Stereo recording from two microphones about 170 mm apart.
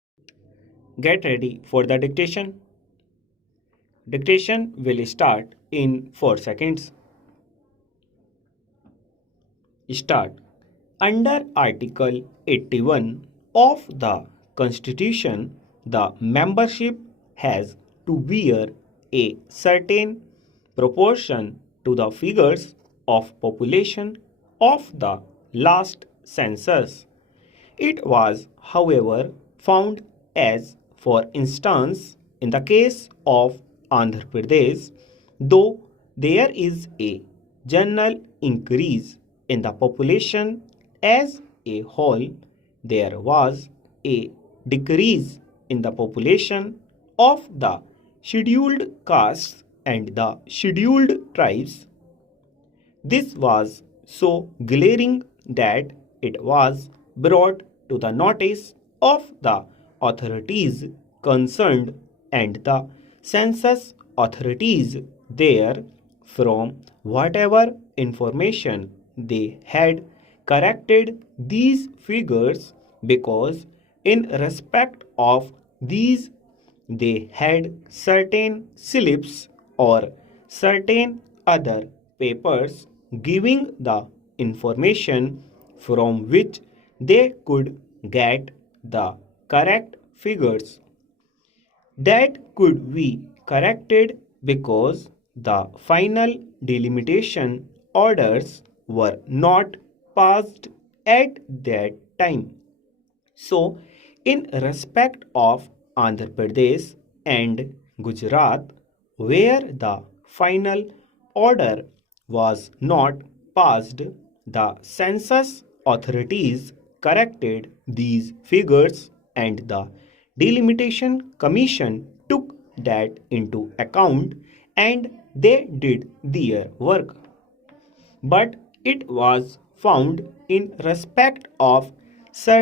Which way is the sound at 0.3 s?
35° left (ahead or behind).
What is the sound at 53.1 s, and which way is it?
Speech, 35° left (ahead or behind).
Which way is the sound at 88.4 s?
40° left (ahead or behind).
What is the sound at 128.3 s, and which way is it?
Speech, 40° left (ahead or behind).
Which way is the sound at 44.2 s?
35° left (ahead or behind).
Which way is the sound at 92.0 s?
40° left (ahead or behind).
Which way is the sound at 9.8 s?
30° left (ahead or behind).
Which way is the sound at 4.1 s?
35° left (ahead or behind).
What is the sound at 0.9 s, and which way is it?
Speech, 40° left (ahead or behind).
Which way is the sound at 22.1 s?
35° left (ahead or behind).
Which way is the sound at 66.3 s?
35° left (ahead or behind).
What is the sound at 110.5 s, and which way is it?
Speech, 40° left (ahead or behind).